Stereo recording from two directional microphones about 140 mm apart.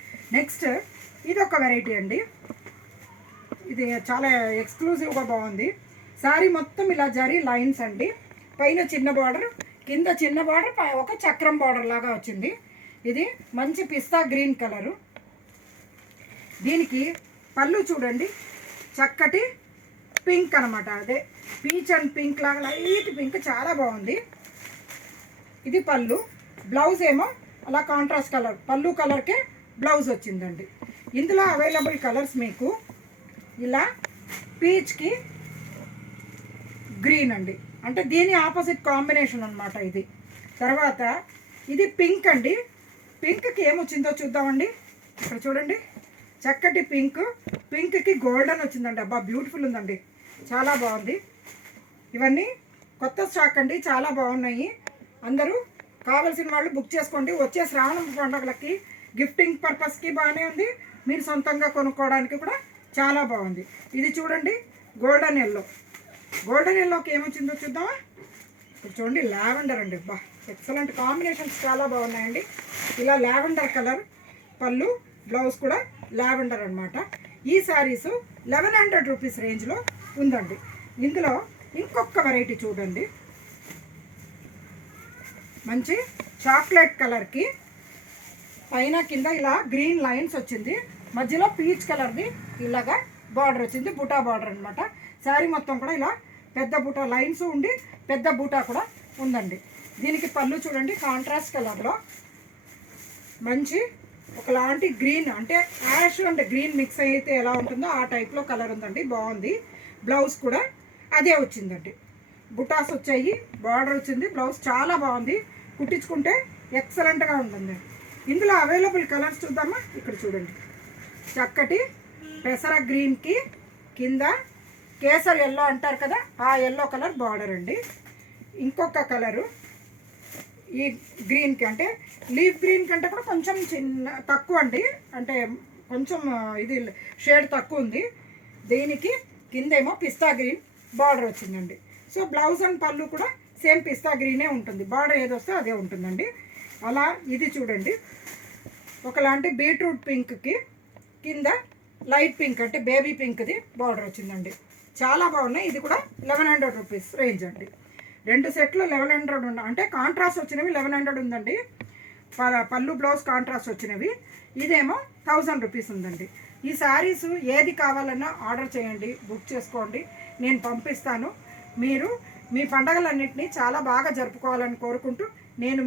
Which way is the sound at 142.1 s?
60° left (ahead or behind).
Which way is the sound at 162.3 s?
15° left (ahead or behind).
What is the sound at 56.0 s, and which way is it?
A woman's voice, 65° left (ahead or behind).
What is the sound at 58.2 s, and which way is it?
Speech, 15° left (ahead or behind).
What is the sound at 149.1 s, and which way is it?
Speech, 20° left (ahead or behind).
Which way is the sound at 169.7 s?
30° left (ahead or behind).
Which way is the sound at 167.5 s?
35° left (ahead or behind).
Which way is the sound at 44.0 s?
25° left (ahead or behind).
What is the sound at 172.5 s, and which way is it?
A woman's voice, 25° left (ahead or behind).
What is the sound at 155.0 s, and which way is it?
A woman's voice, 50° left (ahead or behind).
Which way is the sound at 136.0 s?
30° left (ahead or behind).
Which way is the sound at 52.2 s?
25° left (ahead or behind).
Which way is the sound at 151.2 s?
40° left (ahead or behind).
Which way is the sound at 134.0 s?
15° left (ahead or behind).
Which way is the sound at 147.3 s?
20° left (ahead or behind).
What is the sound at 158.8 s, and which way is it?
A woman's voice, 20° left (ahead or behind).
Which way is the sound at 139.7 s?
55° left (ahead or behind).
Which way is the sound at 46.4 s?
20° left (ahead or behind).